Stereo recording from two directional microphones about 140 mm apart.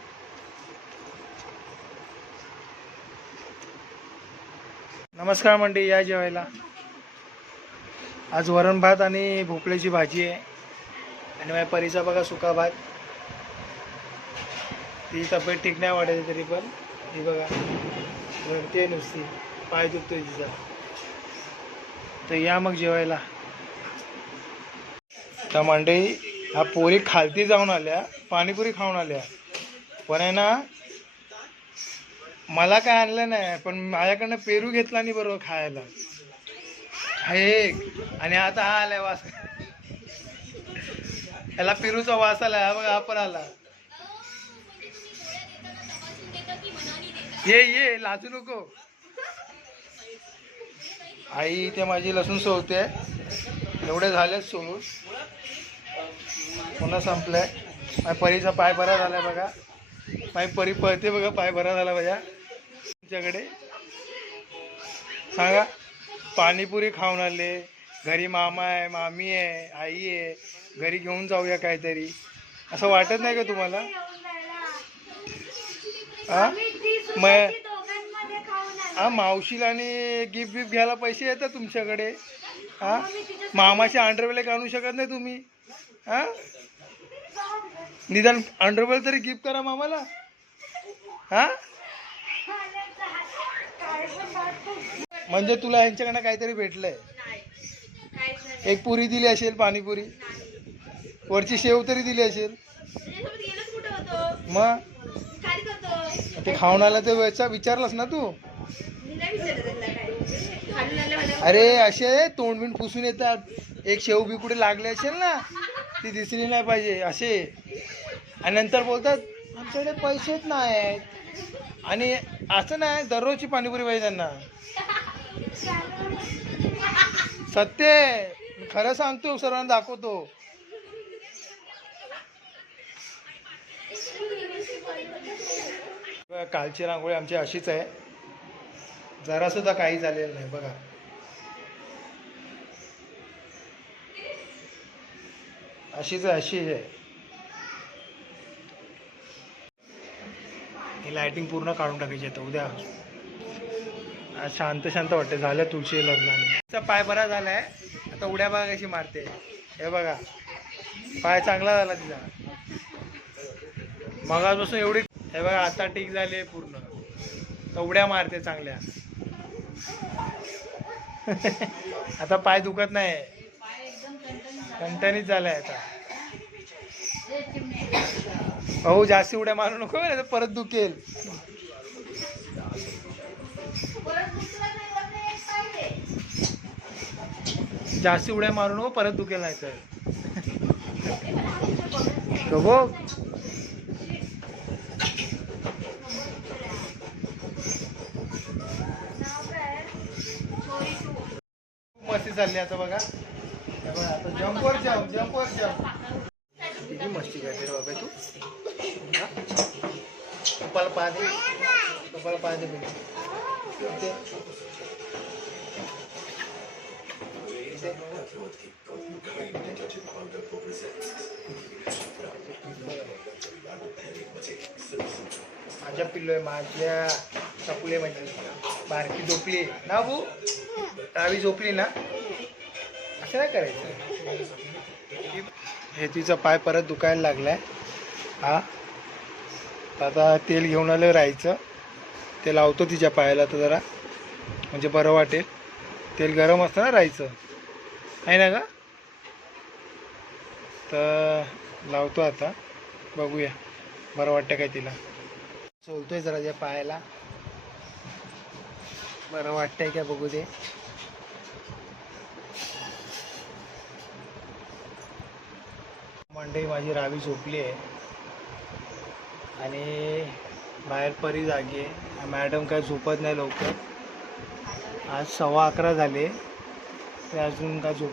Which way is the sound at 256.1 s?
Centre (ahead or behind).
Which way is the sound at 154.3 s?
10° right (ahead or behind).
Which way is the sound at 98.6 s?
30° right (ahead or behind).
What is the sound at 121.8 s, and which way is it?
A man's voice, 10° right (ahead or behind).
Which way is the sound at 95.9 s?
25° right (ahead or behind).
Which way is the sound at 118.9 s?
25° right (ahead or behind).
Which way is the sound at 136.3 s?
10° right (ahead or behind).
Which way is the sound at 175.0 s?
10° right (ahead or behind).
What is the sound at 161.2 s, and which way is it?
Speech, 15° right (ahead or behind).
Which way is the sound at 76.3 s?
15° right (ahead or behind).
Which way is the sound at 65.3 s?
15° right (ahead or behind).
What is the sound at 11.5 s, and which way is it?
Speech, 5° right (ahead or behind).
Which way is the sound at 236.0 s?
Centre (ahead or behind).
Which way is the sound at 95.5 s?
45° right (ahead or behind).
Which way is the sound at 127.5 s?
15° right (ahead or behind).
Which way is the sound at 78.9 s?
15° right (ahead or behind).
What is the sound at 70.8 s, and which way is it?
Speech, 10° right (ahead or behind).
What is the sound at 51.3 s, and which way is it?
Speech, 10° right (ahead or behind).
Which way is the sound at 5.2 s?
15° right (ahead or behind).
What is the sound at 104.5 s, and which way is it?
Speech, 35° right (ahead or behind).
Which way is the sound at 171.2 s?
10° right (ahead or behind).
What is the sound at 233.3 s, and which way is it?
Speech, 15° right (ahead or behind).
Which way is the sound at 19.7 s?
25° left (ahead or behind).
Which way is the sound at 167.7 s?
10° right (ahead or behind).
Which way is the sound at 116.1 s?
30° right (ahead or behind).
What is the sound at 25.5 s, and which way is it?
A man's voice, 10° right (ahead or behind).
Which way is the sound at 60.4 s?
5° right (ahead or behind).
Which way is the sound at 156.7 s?
10° right (ahead or behind).